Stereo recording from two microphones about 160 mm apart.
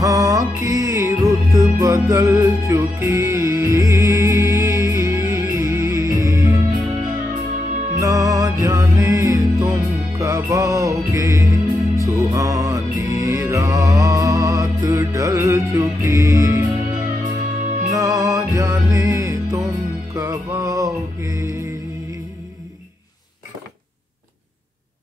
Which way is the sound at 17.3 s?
50° right (ahead or behind).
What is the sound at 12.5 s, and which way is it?
Music, 20° right (ahead or behind).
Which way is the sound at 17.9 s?
20° right (ahead or behind).